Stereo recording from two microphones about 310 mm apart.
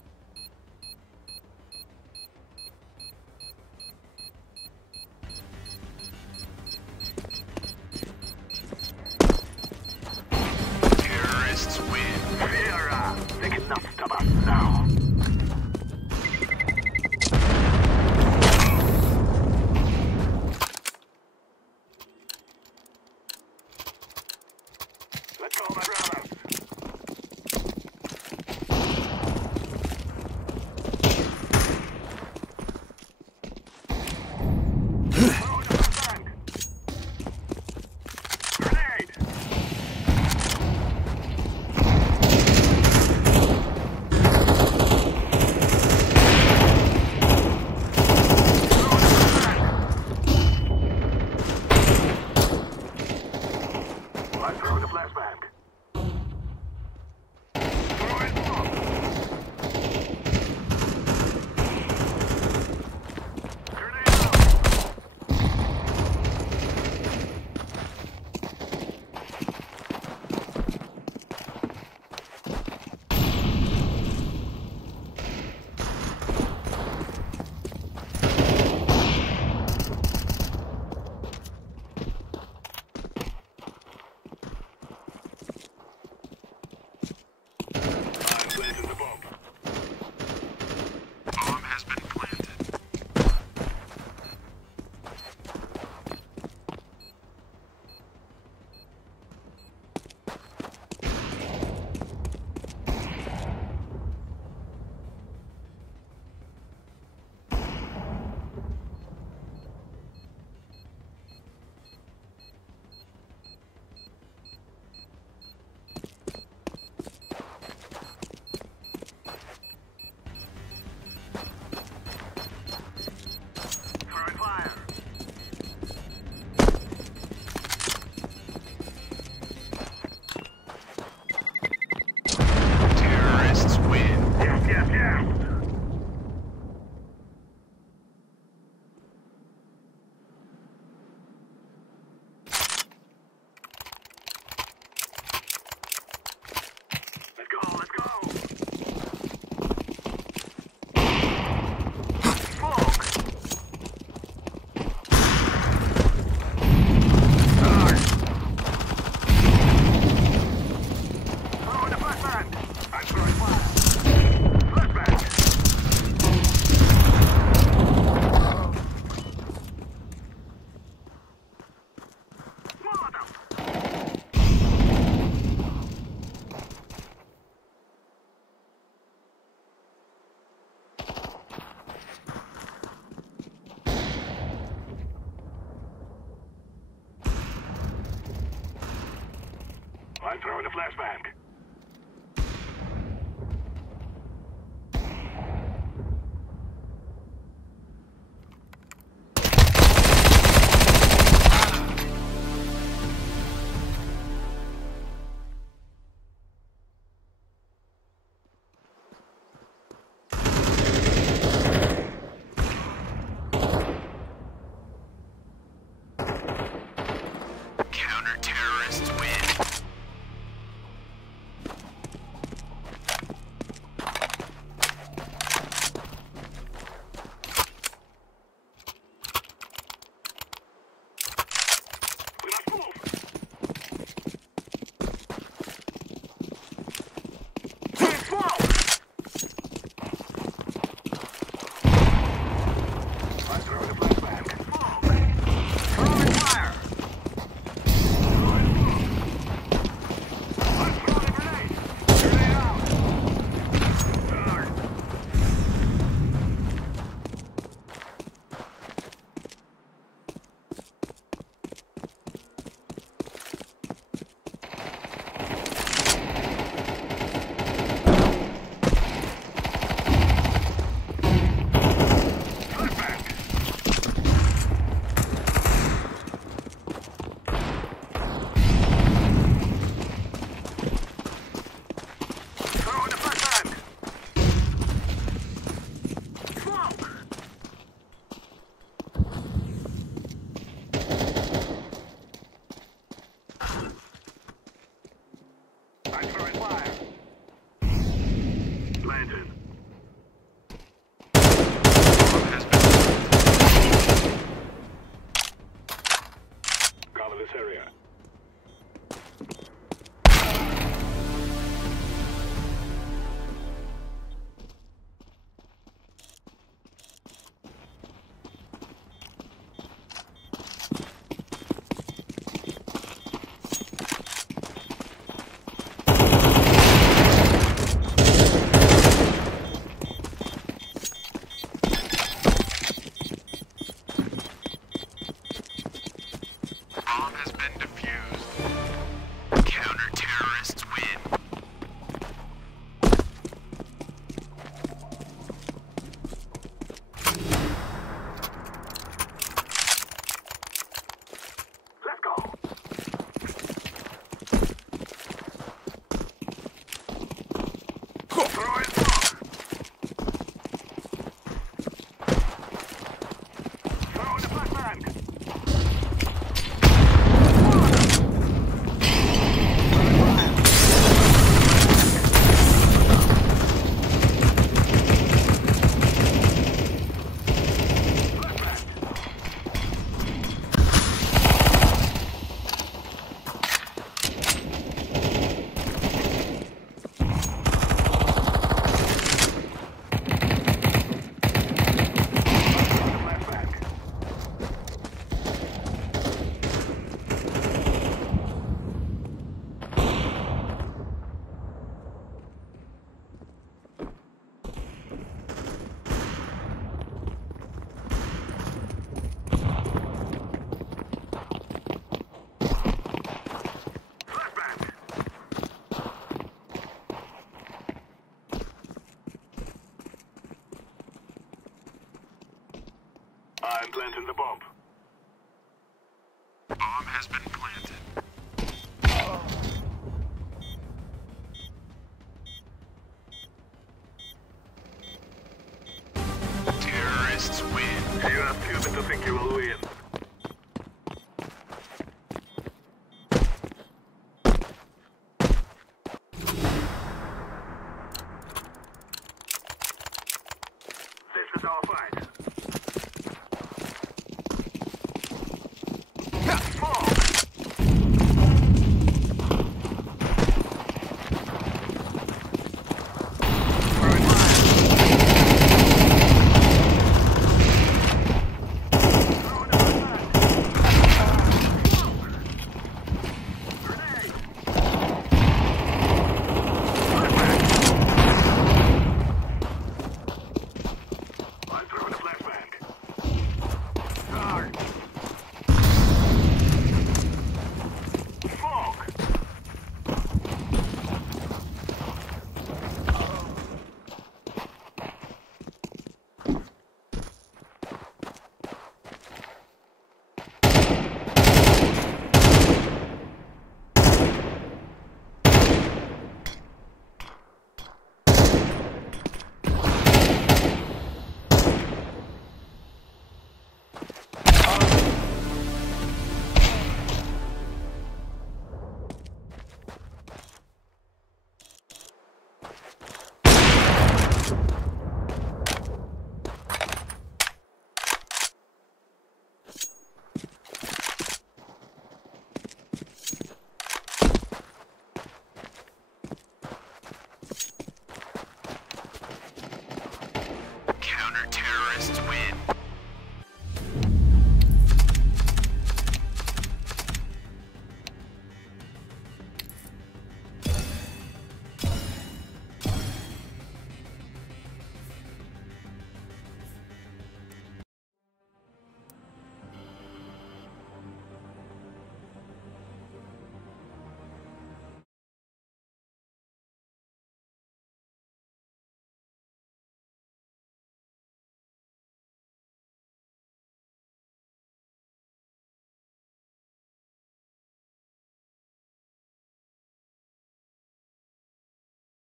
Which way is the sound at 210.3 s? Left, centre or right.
Right.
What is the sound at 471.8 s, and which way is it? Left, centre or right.
Fusillade, centre.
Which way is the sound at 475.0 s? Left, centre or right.
Centre.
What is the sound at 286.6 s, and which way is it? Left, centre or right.
Clip-clop, left.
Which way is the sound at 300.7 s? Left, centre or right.
Centre.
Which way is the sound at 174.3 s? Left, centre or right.
Left.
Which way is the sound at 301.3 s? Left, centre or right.
Centre.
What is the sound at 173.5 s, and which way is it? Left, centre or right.
Machine gun, centre.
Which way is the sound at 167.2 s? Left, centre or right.
Centre.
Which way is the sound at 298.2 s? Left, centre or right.
Right.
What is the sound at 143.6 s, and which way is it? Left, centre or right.
Computer keyboard, centre.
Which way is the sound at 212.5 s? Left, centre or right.
Right.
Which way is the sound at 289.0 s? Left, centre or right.
Centre.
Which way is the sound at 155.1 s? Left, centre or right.
Left.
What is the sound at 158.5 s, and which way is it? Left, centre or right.
Gunshot, left.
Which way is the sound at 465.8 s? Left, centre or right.
Centre.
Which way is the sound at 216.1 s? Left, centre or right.
Centre.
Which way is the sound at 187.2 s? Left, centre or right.
Right.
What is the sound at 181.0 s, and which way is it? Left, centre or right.
Machine gun, centre.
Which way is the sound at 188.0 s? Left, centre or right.
Centre.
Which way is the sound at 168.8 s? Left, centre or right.
Centre.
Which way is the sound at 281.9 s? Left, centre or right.
Centre.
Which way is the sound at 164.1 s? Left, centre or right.
Centre.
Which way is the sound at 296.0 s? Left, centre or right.
Centre.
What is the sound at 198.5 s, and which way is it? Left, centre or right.
Typing, centre.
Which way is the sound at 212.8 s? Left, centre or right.
Right.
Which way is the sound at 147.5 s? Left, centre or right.
Right.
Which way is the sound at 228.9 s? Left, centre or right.
Centre.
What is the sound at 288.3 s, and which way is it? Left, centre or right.
Walk, centre.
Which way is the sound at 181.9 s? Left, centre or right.
Left.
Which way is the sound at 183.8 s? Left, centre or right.
Centre.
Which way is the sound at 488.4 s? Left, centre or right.
Centre.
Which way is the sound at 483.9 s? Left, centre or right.
Centre.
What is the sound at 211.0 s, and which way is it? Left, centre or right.
Machine gun, right.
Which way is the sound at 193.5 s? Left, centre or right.
Centre.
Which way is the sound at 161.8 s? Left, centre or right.
Centre.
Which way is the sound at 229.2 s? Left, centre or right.
Centre.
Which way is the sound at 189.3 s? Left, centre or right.
Centre.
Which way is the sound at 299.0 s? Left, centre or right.
Right.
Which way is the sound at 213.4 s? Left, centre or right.
Centre.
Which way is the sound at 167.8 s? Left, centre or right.
Centre.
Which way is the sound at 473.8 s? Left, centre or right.
Centre.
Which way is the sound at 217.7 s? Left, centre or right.
Centre.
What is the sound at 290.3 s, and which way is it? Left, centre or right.
Machine gun, centre.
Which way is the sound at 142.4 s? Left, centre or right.
Centre.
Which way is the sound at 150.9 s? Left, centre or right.
Centre.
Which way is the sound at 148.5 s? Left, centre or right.
Right.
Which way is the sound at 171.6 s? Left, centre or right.
Left.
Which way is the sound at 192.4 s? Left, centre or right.
Right.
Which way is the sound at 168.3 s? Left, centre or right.
Centre.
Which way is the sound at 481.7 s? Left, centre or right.
Left.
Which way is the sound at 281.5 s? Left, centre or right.
Centre.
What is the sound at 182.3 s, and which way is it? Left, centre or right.
Clip-clop, left.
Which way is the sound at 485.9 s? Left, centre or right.
Centre.